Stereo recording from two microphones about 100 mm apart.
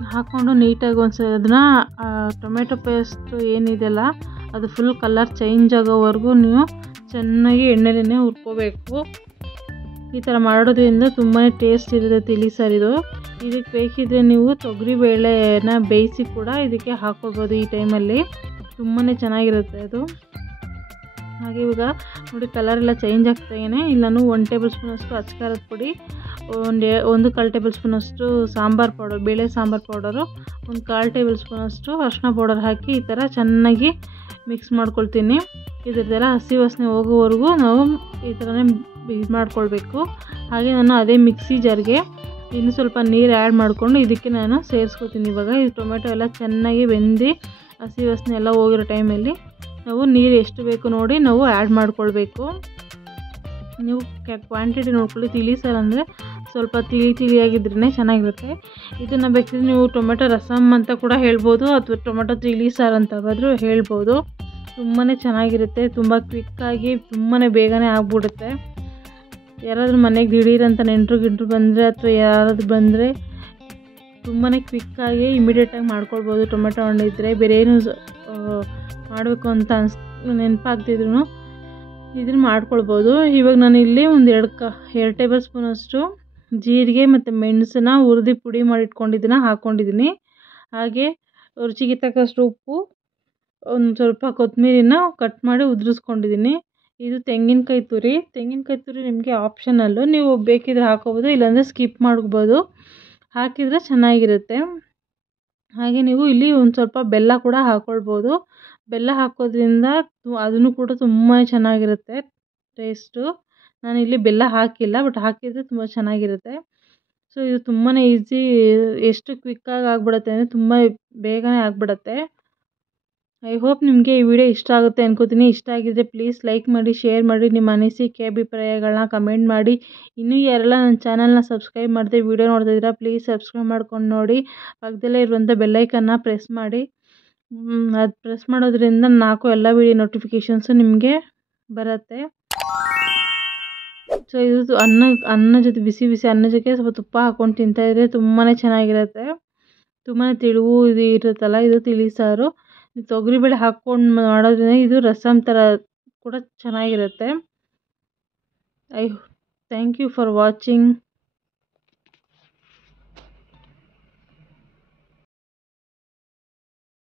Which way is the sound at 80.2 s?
30° right (ahead or behind).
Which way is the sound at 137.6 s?
15° right (ahead or behind).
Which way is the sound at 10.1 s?
35° right (ahead or behind).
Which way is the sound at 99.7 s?
35° right (ahead or behind).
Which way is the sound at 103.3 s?
35° right (ahead or behind).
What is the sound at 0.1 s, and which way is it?
A woman's voice, 35° right (ahead or behind).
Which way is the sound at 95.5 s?
25° right (ahead or behind).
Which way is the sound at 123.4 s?
30° right (ahead or behind).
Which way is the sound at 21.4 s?
30° right (ahead or behind).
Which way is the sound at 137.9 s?
30° right (ahead or behind).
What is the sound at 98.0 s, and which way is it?
A woman's voice, 45° right (ahead or behind).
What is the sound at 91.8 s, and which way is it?
Speech, 50° right (ahead or behind).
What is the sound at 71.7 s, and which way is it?
A woman's voice, 30° right (ahead or behind).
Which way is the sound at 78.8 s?
Centre (ahead or behind).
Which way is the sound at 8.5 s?
Centre (ahead or behind).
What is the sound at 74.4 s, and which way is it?
A woman's voice, 25° right (ahead or behind).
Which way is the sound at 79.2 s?
30° right (ahead or behind).